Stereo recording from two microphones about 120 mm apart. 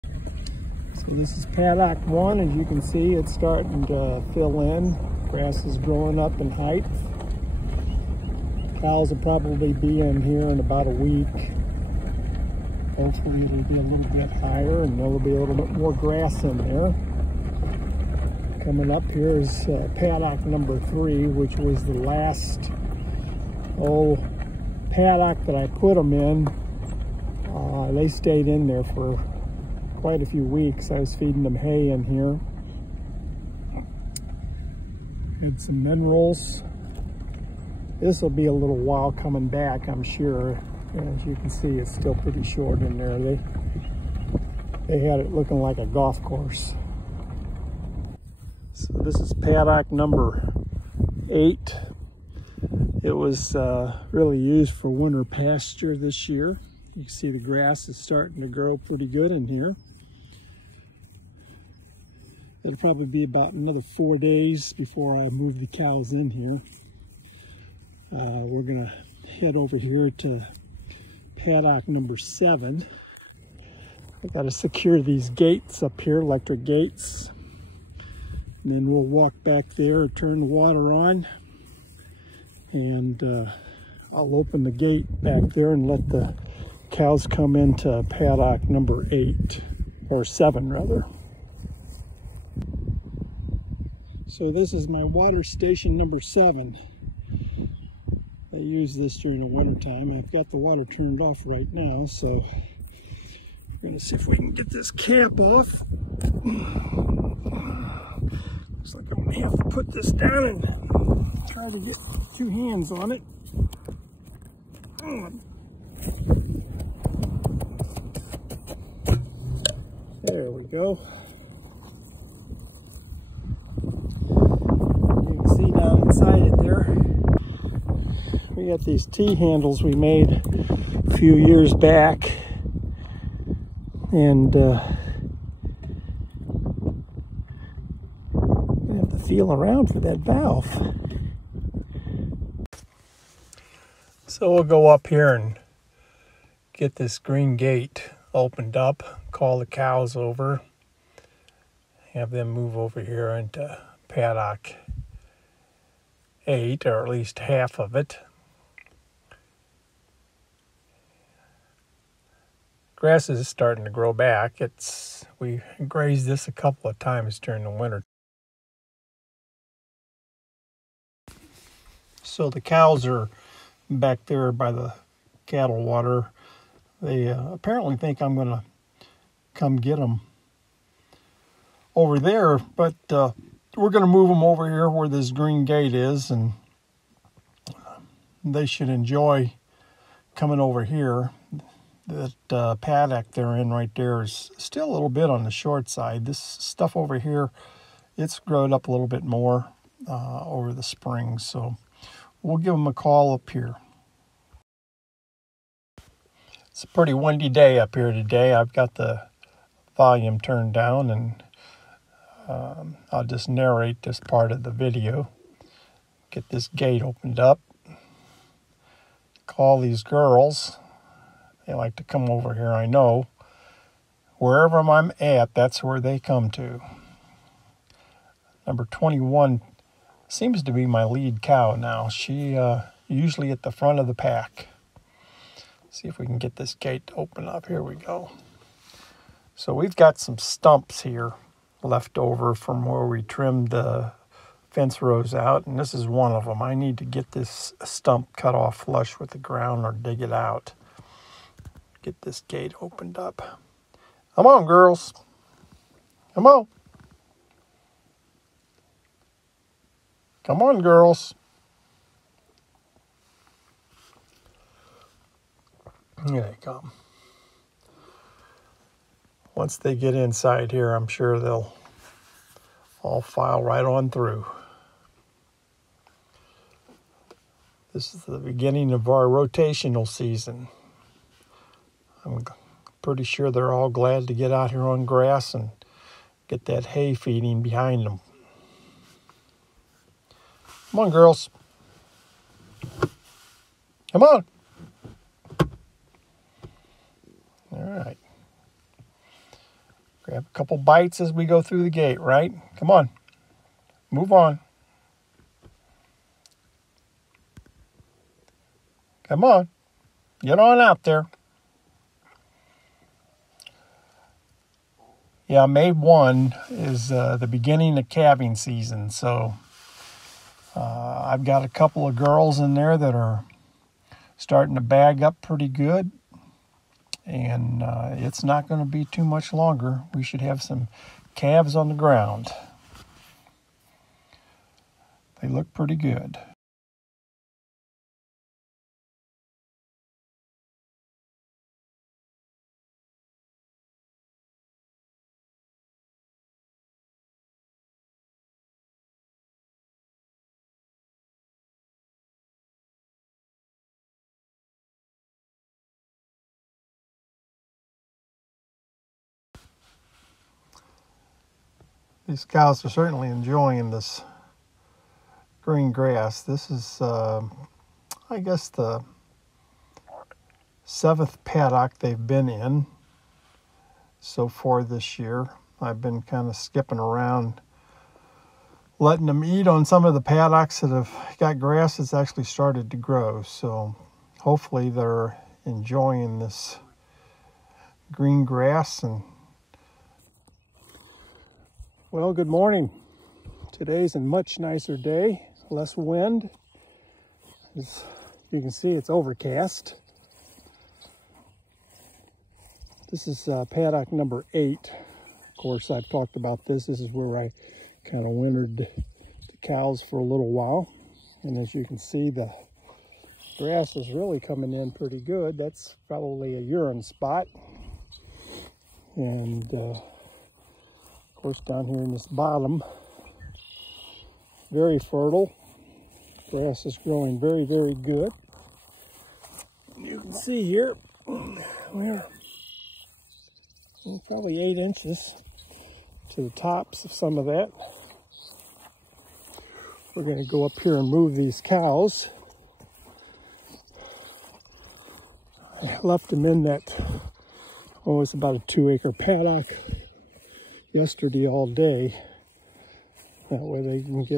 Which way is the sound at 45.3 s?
15° right (ahead or behind).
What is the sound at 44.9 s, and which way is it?
Speech, 25° right (ahead or behind).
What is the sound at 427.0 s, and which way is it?
Speech, 50° left (ahead or behind).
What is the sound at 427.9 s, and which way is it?
Speech, 15° left (ahead or behind).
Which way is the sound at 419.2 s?
50° left (ahead or behind).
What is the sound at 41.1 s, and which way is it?
Speech, 20° right (ahead or behind).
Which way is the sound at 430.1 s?
15° left (ahead or behind).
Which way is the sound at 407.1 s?
50° left (ahead or behind).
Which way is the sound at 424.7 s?
35° right (ahead or behind).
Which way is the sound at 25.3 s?
20° right (ahead or behind).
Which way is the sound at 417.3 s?
20° right (ahead or behind).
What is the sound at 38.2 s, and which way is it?
Speech, 20° right (ahead or behind).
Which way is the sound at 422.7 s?
15° right (ahead or behind).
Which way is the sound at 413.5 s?
15° right (ahead or behind).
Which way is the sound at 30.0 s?
25° right (ahead or behind).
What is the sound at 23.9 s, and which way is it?
Vehicle, 15° right (ahead or behind).